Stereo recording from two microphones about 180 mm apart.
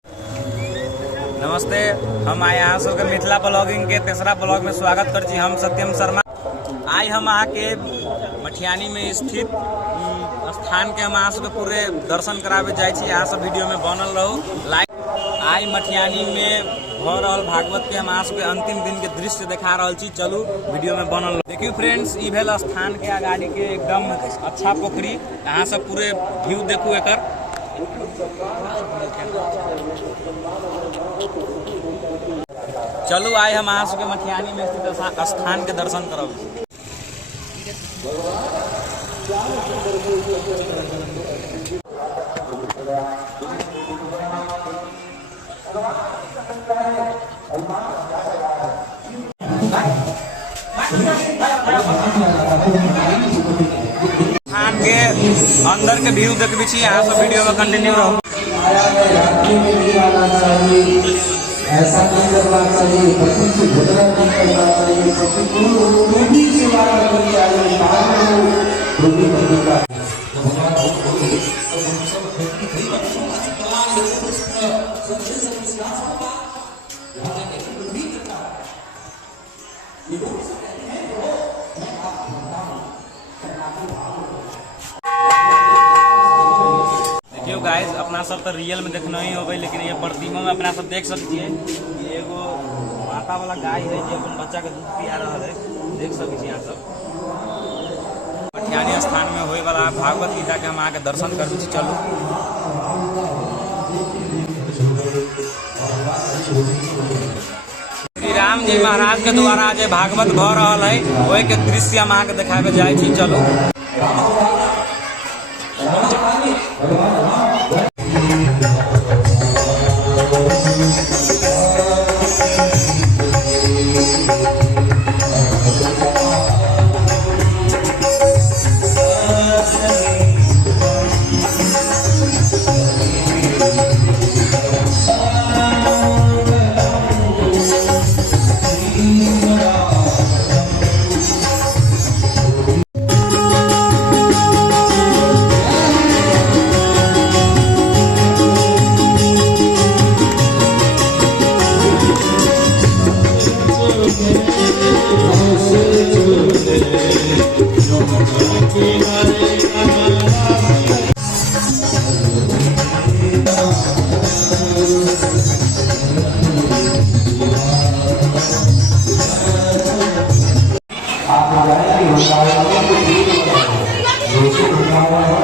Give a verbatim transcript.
नमस्ते, हम आए यहाँ सबके मिथिला ब्लॉगिंग के तीसरा ब्लॉग में स्वागत कर छी। हम सत्यम शर्मा। आज हम अहाँ के मठियानी में स्थित स्थान के हम अहाँ सबके पूरे दर्शन करावे जाए छी। अहाँ सब वीडियो में बनल रहो लाइक। आज मठियानी में भ रहल भागवत के हम अहाँ सबके अंतिम दिन के दृश्य दिखा रहल छी। चलू वीडियो में बनल रहो। देखियो फ्रेंड्स, ई भेल स्थान के अगाड़ी के एकदम अच्छा पोखरी। अहाँ सब पूरे व्यू देखू एकर। चलू आए हम अहाँ सबके मठियानी में स्थित स्थान के दर्शन करब। स्थान के अंदर के व्यू देखबी छी। अहाँ सब वीडियो में कंटिन्यू रहू। ऐसा नहीं करना चाहिए, पति से झगड़ा नहीं करना चाहिए, पति को भी सेवा करनी चाहिए। देखियो गाइस, अपना सब तो रियल में देखना ही होगा, लेकिन ये प्रतिमा में अपना सब देख सकती है। ये एगो माता वाला गाय है जो अपन बच्चा के दूध पिया रहा है, देख सकती है। यहाँ सब मठियानी स्थान में होए वाला भागवत गीता के हम आके दर्शन कर छी। चलू श्री राम जी महाराज के द्वारा जो भागवत भ रहा है वही के दृश्य हम आके दिखावे जाए छी। चलू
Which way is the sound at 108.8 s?
5° left (ahead or behind).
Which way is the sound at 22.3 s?
15° left (ahead or behind).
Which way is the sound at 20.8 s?
15° left (ahead or behind).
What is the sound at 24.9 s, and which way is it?
A man's voice, 60° left (ahead or behind).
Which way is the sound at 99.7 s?
25° left (ahead or behind).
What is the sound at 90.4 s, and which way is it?
Speech, centre (ahead or behind).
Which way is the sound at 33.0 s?
10° left (ahead or behind).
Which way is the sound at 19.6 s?
30° left (ahead or behind).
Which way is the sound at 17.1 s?
30° left (ahead or behind).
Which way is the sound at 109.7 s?
10° left (ahead or behind).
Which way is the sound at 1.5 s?
5° left (ahead or behind).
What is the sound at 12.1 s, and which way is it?
Speech, 15° left (ahead or behind).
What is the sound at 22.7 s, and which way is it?
Speech, 5° left (ahead or behind).